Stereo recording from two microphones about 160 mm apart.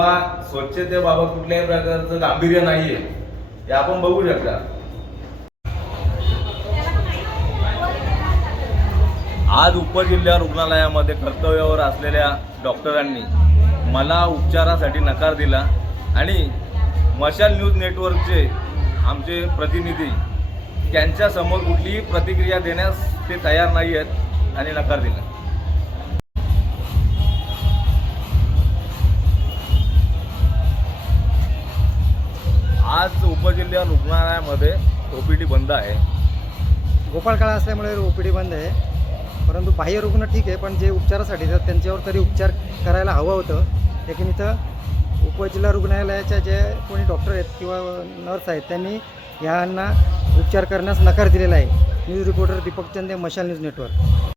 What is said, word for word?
स्वच्छतेबाबत कुठल्याही प्रकारचं गांभीर्य नाहीये हे आपण बघू शकता. आज उपजिल्हा रुग्णालयामध्ये कर्तव्यावर असलेल्या डॉक्टरांनी मला उपचारासाठी नकार दिला आणि मशाल न्यूज नेटवर्कचे आमचे प्रतिनिधी त्यांच्यासमोर कुठलीही प्रतिक्रिया देण्यास ते तयार नाही आहेत आणि नकार दिला. आज उपजिल्हा रुग्णालयामध्ये ओपीडी बंद आहे. गोपाळकाळा असल्यामुळे ओपीडी बंद आहे, परंतु बाह्य रुग्ण ठीक आहे, पण जे उपचारासाठी येतात त्यांच्यावर तरी उपचार करायला हवं होतं. लेकिन इथं उपजिल्हा रुग्णालयाच्या जे कोणी डॉक्टर आहेत किंवा नर्स आहेत त्यांनी यांना उपचार करण्यास नकार दिलेला आहे. न्यूज रिपोर्टर दीपक चंदे, मशाल न्यूज नेटवर्क.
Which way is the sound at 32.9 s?
10° left (ahead or behind).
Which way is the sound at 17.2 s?
Centre (ahead or behind).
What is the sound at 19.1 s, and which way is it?
A man's voice, 5° left (ahead or behind).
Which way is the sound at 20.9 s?
5° left (ahead or behind).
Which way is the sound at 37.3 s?
Centre (ahead or behind).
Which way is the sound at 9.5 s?
15° left (ahead or behind).